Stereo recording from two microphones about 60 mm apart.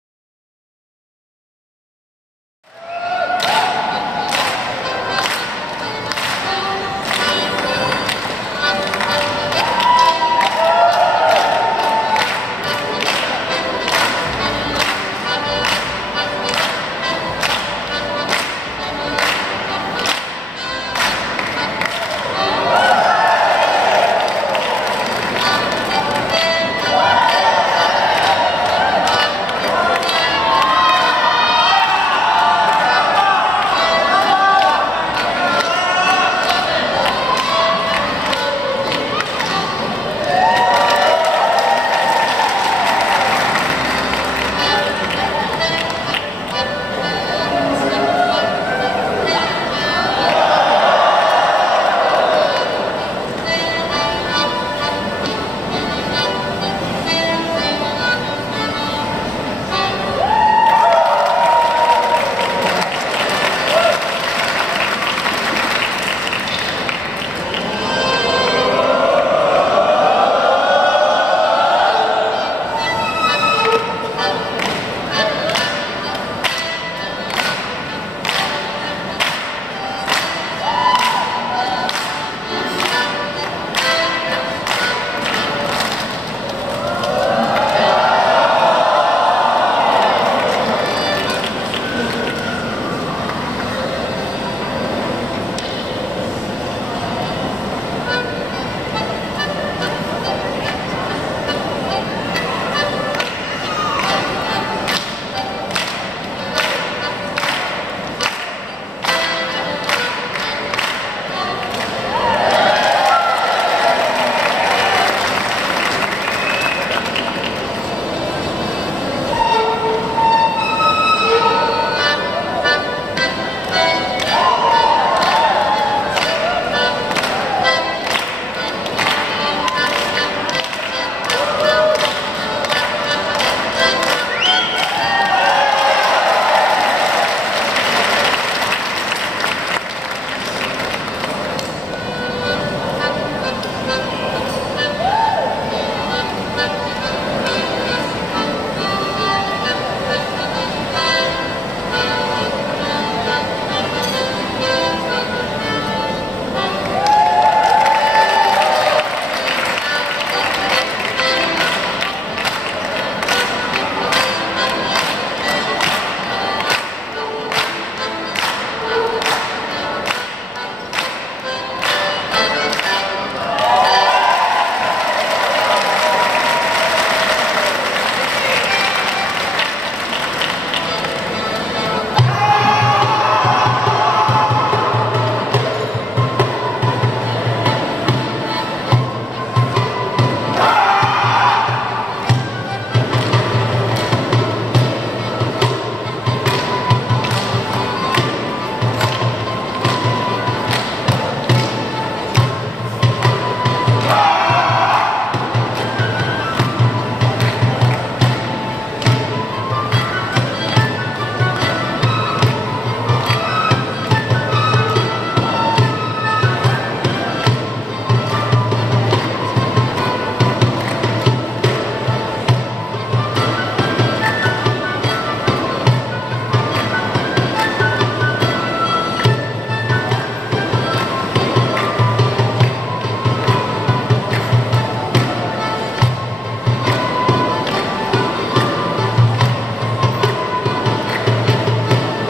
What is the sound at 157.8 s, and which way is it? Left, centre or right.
Music, centre.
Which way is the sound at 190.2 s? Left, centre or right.
Centre.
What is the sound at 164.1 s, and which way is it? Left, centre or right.
Music, centre.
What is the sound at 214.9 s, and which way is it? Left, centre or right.
Music, centre.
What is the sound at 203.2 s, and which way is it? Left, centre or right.
Music, centre.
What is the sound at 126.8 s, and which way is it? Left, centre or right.
Music, centre.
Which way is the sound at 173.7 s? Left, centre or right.
Centre.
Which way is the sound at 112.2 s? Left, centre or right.
Centre.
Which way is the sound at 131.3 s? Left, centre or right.
Centre.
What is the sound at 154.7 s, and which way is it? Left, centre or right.
Music, centre.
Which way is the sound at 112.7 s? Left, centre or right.
Centre.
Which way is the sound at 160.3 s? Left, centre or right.
Centre.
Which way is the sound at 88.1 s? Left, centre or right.
Centre.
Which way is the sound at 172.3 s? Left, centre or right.
Centre.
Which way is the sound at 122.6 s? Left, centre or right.
Centre.